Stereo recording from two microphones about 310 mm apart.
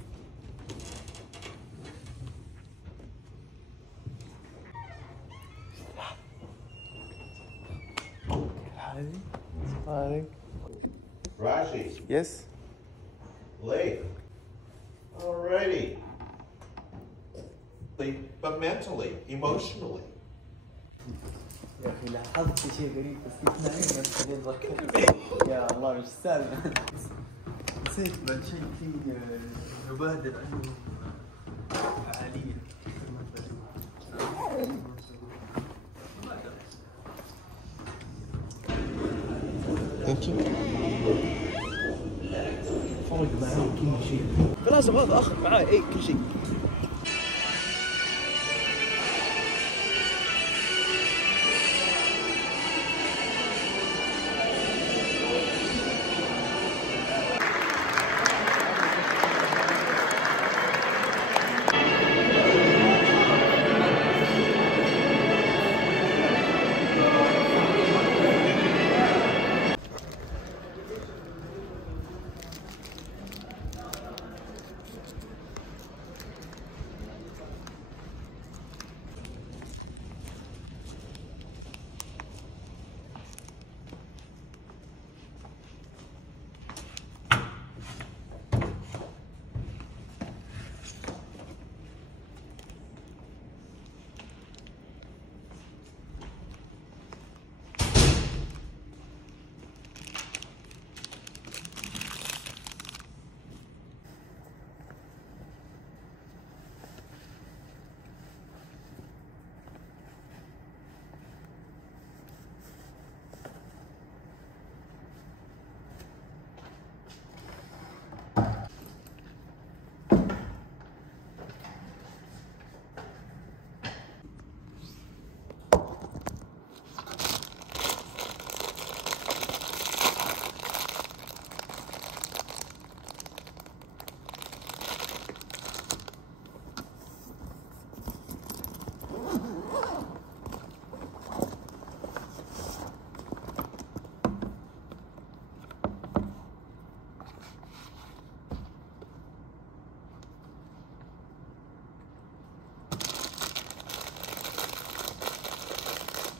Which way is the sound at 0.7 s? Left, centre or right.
Centre.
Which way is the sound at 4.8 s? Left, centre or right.
Centre.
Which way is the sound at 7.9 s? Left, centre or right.
Centre.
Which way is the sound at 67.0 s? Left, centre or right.
Centre.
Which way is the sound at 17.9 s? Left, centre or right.
Centre.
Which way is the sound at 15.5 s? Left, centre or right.
Centre.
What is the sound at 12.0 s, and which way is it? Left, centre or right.
Speech, centre.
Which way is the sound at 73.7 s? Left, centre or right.
Centre.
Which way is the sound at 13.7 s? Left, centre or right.
Centre.